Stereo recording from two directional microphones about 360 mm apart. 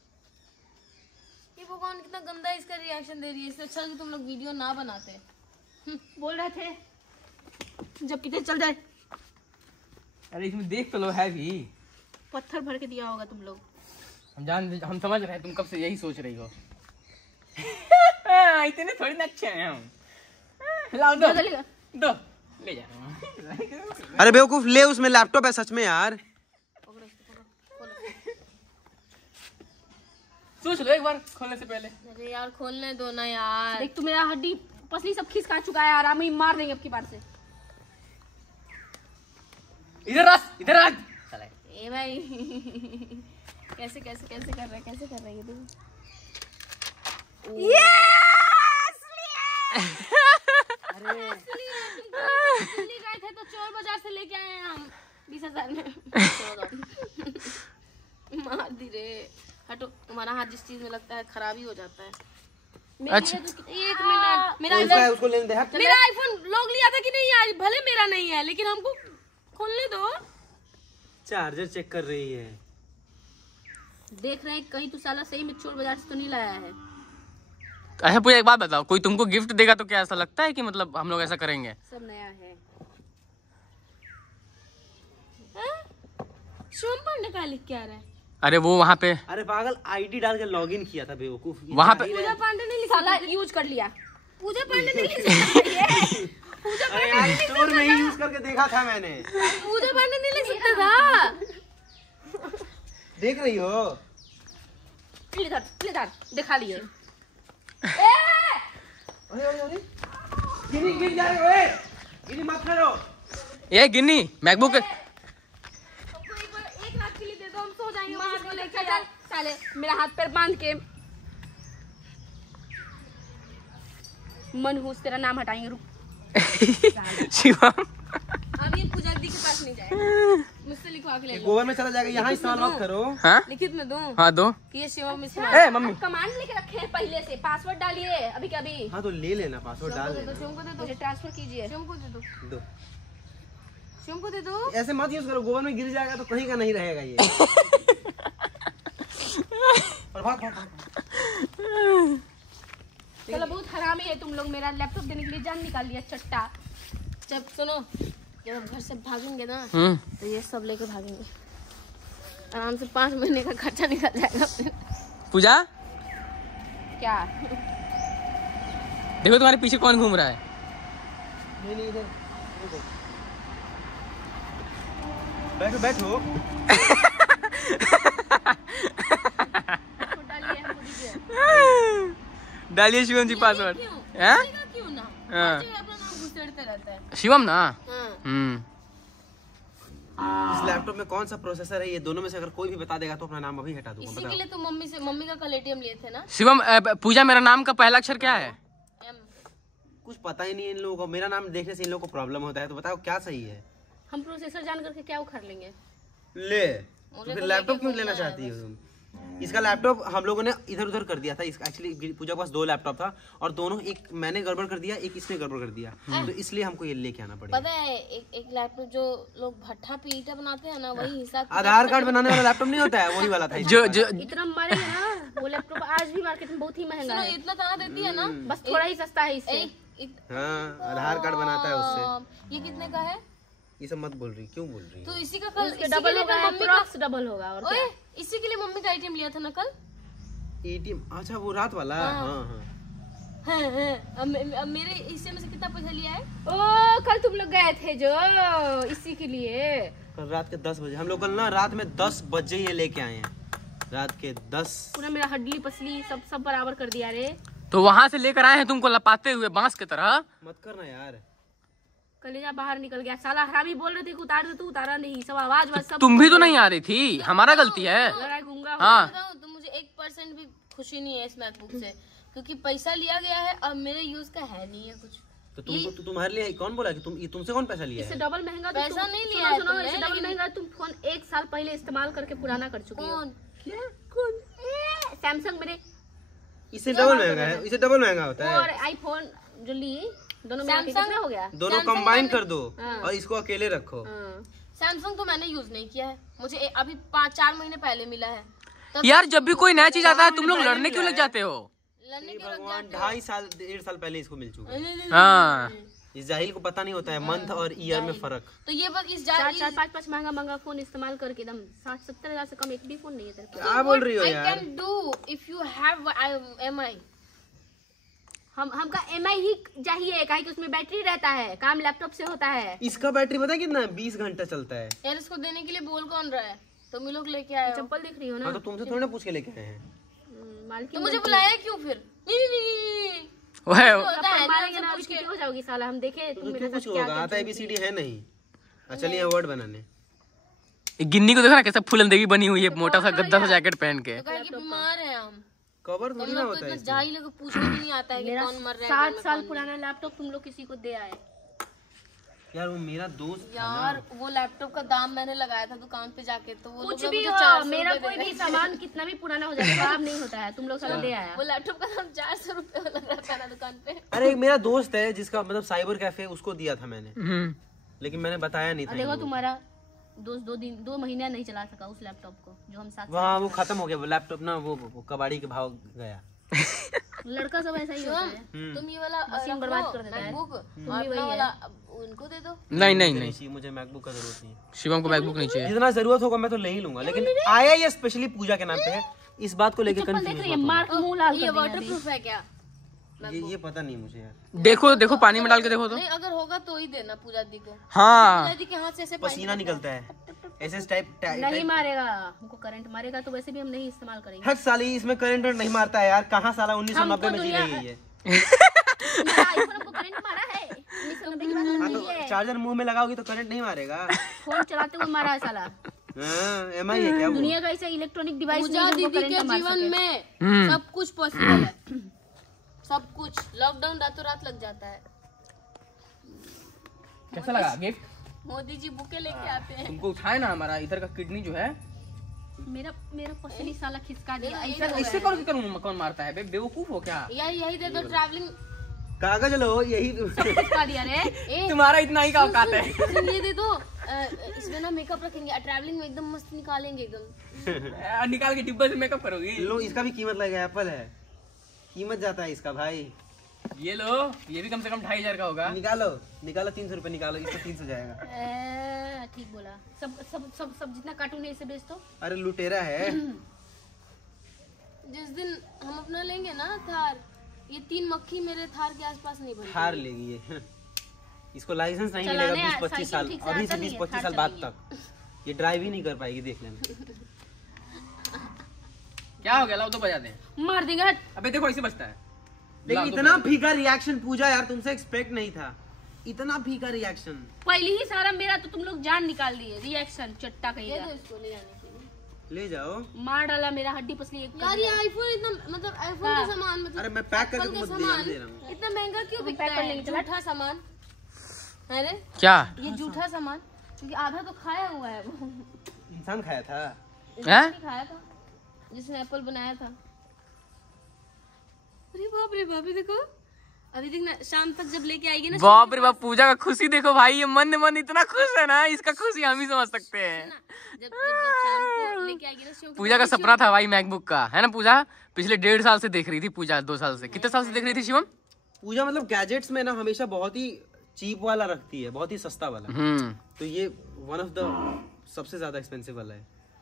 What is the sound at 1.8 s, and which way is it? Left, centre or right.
Speech, centre.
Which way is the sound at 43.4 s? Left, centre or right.
Centre.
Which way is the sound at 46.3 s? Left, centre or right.
Centre.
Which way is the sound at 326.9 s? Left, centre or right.
Centre.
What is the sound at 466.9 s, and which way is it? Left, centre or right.
Music, centre.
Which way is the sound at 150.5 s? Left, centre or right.
Centre.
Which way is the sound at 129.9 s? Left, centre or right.
Centre.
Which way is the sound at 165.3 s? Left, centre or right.
Centre.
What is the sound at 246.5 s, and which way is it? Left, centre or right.
A man's voice, centre.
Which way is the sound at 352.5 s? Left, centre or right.
Centre.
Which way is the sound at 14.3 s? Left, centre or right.
Centre.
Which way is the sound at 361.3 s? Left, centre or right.
Centre.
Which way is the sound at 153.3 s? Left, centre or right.
Centre.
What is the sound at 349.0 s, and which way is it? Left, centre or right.
Speech, centre.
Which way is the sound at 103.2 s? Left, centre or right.
Centre.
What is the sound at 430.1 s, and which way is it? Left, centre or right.
Speech, centre.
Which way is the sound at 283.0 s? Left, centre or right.
Centre.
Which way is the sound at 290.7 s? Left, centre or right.
Centre.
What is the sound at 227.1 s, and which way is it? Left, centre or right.
Speech, centre.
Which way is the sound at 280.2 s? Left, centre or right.
Centre.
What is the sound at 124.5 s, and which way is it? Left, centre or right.
A woman's voice, centre.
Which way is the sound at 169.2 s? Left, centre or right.
Centre.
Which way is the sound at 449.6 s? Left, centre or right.
Centre.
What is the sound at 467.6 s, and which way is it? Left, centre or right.
A woman's voice, centre.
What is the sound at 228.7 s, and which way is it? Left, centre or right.
A man's voice, centre.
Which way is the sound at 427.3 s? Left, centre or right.
Centre.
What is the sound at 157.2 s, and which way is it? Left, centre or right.
Speech, centre.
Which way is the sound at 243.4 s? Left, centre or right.
Centre.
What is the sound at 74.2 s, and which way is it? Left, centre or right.
A woman's voice, centre.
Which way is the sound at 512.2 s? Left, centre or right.
Left.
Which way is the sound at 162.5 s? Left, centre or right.
Centre.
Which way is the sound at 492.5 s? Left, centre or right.
Centre.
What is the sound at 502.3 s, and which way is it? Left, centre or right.
A woman's voice, centre.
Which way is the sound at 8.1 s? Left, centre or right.
Centre.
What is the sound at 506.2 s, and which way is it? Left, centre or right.
A woman's voice, centre.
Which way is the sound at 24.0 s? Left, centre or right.
Centre.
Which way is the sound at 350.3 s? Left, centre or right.
Centre.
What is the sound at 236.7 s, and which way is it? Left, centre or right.
A man's voice, centre.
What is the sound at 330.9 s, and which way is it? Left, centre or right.
Speech, centre.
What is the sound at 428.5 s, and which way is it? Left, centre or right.
Speech, centre.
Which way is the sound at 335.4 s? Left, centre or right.
Centre.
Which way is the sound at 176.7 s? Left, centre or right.
Centre.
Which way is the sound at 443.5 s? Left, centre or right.
Centre.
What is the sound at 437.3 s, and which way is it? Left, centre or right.
Speech, centre.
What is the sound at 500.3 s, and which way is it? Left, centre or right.
Speech, centre.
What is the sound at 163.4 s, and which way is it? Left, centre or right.
Speech, centre.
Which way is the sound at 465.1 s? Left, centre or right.
Centre.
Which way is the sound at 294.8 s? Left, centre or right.
Centre.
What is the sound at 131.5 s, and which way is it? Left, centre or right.
A woman's voice, centre.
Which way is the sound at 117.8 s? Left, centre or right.
Centre.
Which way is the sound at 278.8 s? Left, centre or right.
Centre.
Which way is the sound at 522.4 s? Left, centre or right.
Left.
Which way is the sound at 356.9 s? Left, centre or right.
Centre.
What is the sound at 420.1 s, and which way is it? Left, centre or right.
Speech, centre.